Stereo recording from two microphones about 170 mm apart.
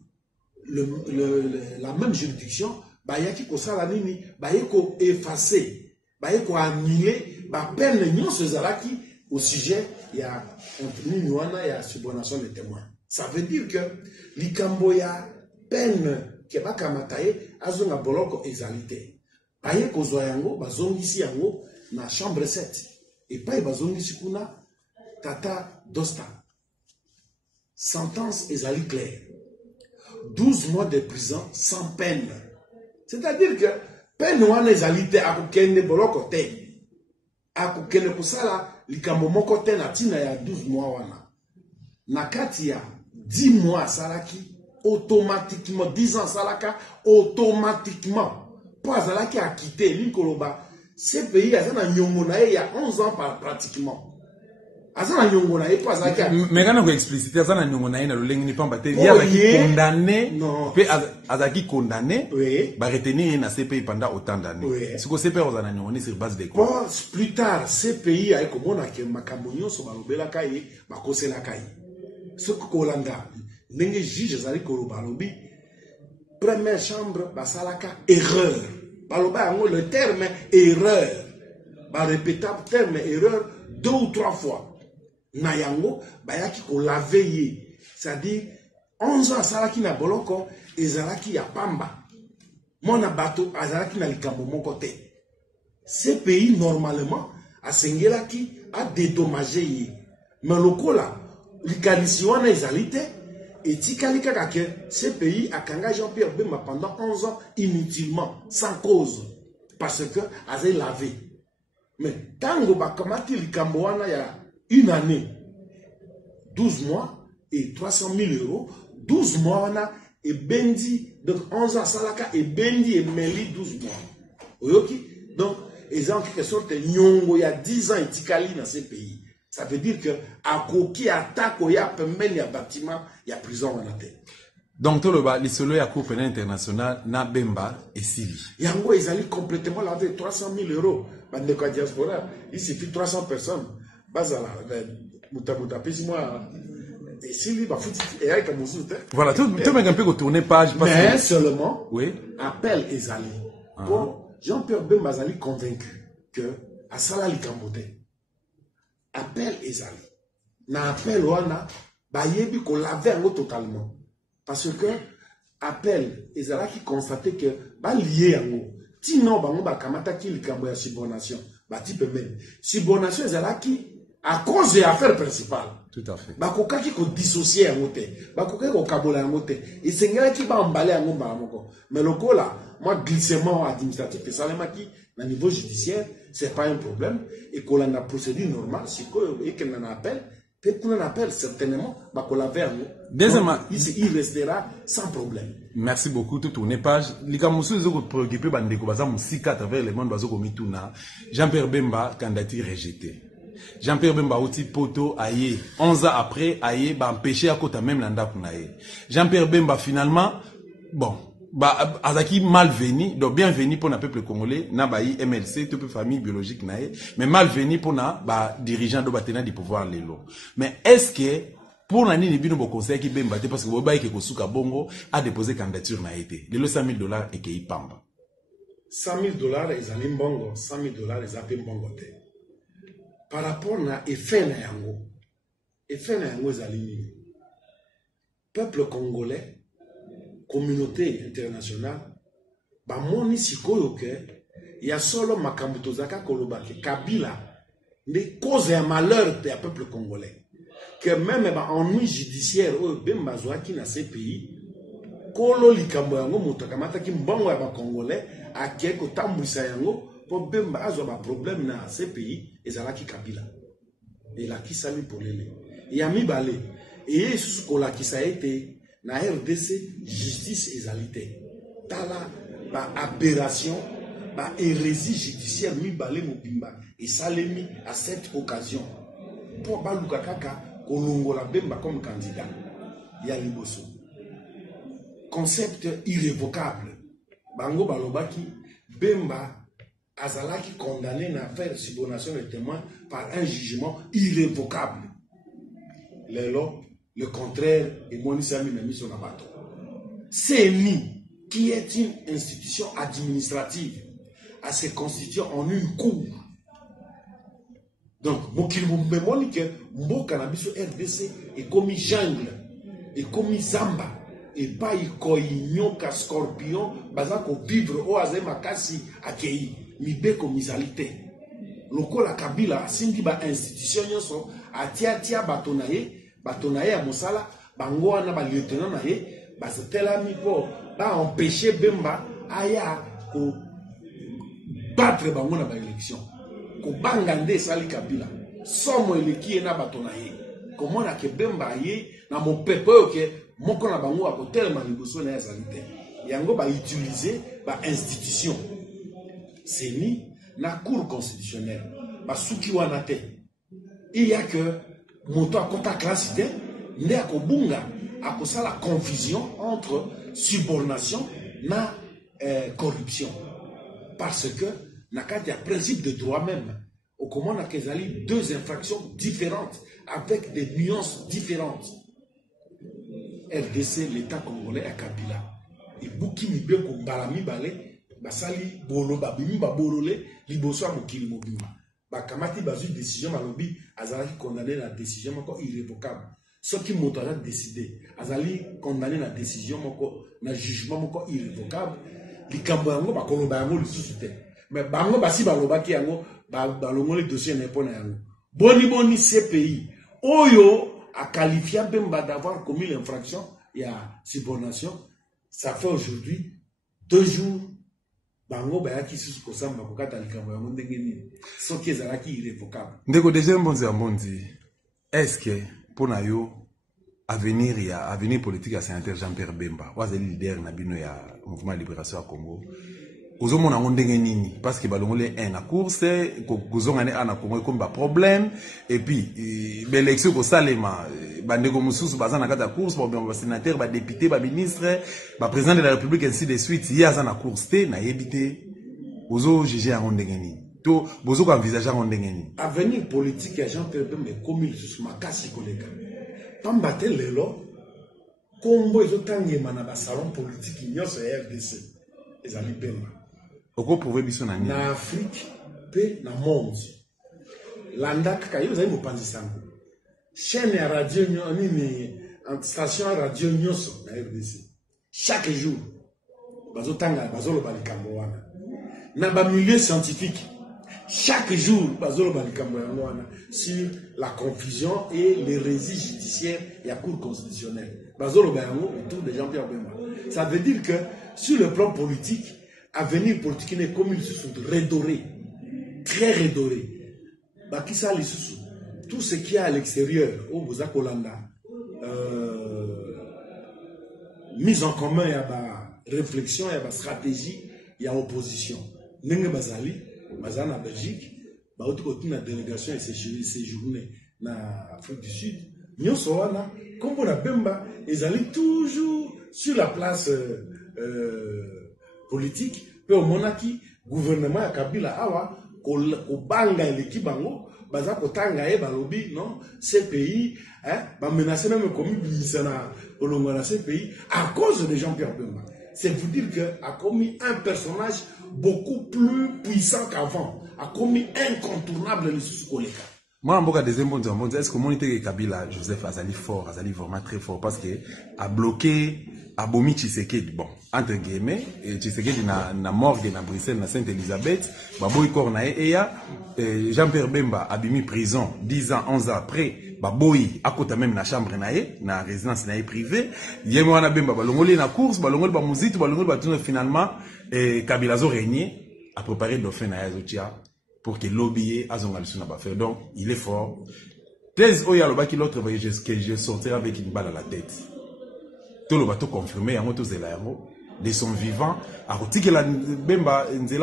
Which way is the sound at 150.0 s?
25° right (ahead or behind).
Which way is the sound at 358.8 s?
Centre (ahead or behind).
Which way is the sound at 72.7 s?
Centre (ahead or behind).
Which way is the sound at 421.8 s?
5° right (ahead or behind).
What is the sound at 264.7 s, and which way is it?
Speech, centre (ahead or behind).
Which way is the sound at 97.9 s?
Centre (ahead or behind).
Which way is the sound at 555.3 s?
20° right (ahead or behind).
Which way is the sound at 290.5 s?
Centre (ahead or behind).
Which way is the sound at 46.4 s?
Centre (ahead or behind).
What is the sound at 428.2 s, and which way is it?
A man's voice, 20° right (ahead or behind).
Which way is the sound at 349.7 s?
Centre (ahead or behind).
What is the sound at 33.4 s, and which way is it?
Speech, centre (ahead or behind).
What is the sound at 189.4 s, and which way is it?
Speech, centre (ahead or behind).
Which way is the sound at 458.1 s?
Centre (ahead or behind).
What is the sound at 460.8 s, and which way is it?
Speech, centre (ahead or behind).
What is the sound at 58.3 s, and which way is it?
A man's voice, centre (ahead or behind).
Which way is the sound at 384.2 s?
Centre (ahead or behind).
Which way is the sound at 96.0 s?
Centre (ahead or behind).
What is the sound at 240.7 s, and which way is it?
Speech, centre (ahead or behind).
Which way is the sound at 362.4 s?
5° right (ahead or behind).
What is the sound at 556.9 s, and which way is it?
A man's voice, centre (ahead or behind).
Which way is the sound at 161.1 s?
5° right (ahead or behind).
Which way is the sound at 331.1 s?
Centre (ahead or behind).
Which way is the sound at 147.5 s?
Centre (ahead or behind).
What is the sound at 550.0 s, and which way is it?
Speech, 20° right (ahead or behind).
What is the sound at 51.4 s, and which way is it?
A man's voice, centre (ahead or behind).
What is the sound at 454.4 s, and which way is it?
Speech, 15° right (ahead or behind).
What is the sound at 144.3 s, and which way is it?
Speech, centre (ahead or behind).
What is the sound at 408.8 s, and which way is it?
Speech, centre (ahead or behind).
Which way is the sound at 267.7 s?
Centre (ahead or behind).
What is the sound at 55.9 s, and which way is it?
A man's voice, centre (ahead or behind).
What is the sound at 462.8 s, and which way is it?
Speech, centre (ahead or behind).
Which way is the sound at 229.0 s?
Centre (ahead or behind).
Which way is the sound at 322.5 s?
Centre (ahead or behind).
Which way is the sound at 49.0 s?
Centre (ahead or behind).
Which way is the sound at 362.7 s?
Centre (ahead or behind).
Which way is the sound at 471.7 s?
Centre (ahead or behind).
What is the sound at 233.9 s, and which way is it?
Speech, centre (ahead or behind).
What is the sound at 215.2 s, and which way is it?
Speech, centre (ahead or behind).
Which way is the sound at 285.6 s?
Centre (ahead or behind).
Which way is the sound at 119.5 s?
Centre (ahead or behind).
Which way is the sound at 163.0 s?
Centre (ahead or behind).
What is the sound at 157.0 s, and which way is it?
Speech, centre (ahead or behind).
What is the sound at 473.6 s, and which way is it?
A man's voice, centre (ahead or behind).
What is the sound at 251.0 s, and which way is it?
Speech, centre (ahead or behind).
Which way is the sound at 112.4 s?
Centre (ahead or behind).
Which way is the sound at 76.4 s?
Centre (ahead or behind).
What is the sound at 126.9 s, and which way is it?
A man's voice, centre (ahead or behind).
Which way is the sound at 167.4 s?
Centre (ahead or behind).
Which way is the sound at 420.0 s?
20° right (ahead or behind).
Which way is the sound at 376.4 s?
Centre (ahead or behind).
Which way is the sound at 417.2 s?
20° right (ahead or behind).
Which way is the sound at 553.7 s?
10° right (ahead or behind).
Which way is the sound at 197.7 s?
10° right (ahead or behind).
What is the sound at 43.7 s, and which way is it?
Speech, centre (ahead or behind).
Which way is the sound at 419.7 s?
5° right (ahead or behind).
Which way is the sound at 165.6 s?
5° right (ahead or behind).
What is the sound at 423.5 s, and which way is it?
A man's voice, 20° right (ahead or behind).